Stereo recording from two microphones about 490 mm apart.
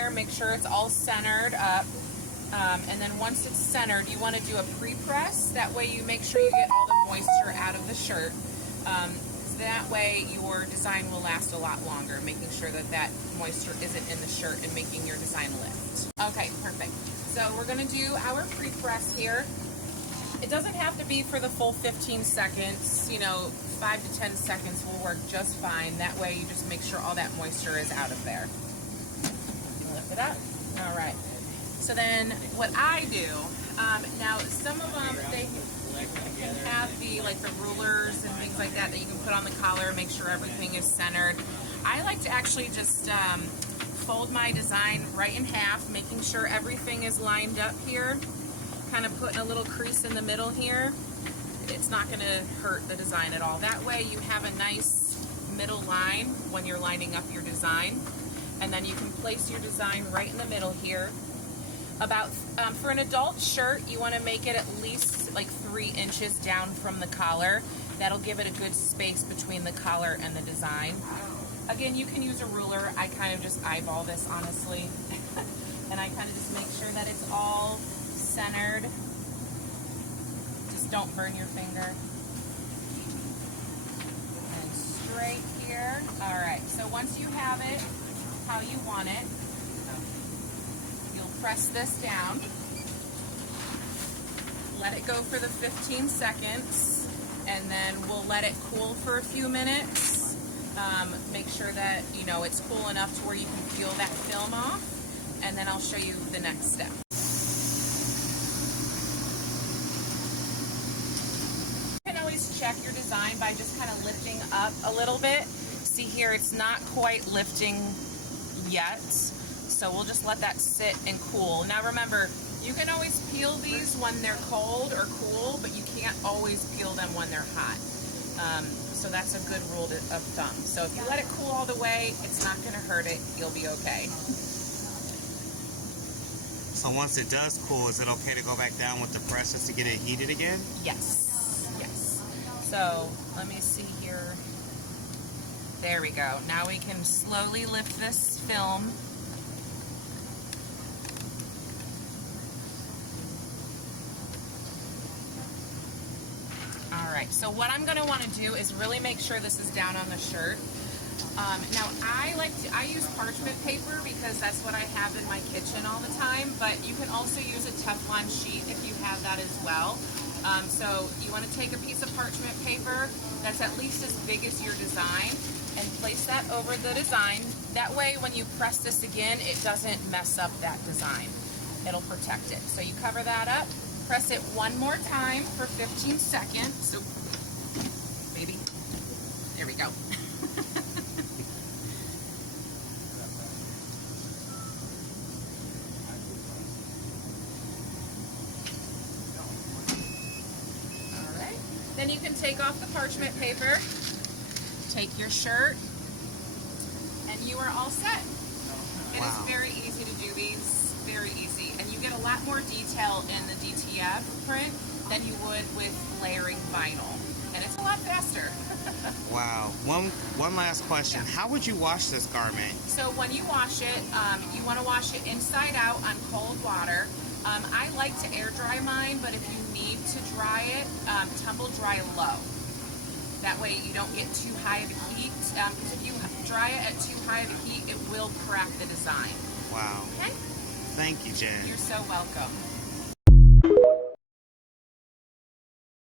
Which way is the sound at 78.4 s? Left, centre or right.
Left.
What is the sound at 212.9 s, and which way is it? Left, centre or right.
Speech, left.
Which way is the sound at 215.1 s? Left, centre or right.
Left.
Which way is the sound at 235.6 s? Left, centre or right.
Left.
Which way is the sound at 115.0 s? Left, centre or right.
Left.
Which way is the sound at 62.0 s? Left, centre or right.
Left.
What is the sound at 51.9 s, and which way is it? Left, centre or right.
Speech, left.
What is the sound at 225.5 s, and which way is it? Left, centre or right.
A woman's voice, left.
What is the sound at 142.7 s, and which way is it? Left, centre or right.
Speech, left.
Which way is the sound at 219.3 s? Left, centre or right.
Left.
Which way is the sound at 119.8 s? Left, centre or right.
Left.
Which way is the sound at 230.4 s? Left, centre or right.
Left.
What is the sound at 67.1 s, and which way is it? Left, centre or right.
Speech, left.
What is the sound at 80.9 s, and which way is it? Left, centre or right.
Speech, left.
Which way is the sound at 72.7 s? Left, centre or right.
Left.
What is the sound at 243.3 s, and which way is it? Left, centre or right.
Music, centre.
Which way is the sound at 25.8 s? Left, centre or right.
Left.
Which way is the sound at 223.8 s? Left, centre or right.
Left.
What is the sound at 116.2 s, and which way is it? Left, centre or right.
Speech, left.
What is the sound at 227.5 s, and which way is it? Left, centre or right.
A woman's voice, left.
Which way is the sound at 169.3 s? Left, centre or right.
Left.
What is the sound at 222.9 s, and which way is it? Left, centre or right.
Speech, left.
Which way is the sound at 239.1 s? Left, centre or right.
Left.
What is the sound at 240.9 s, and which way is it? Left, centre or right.
Speech, left.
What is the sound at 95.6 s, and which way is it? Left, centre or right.
Speech, left.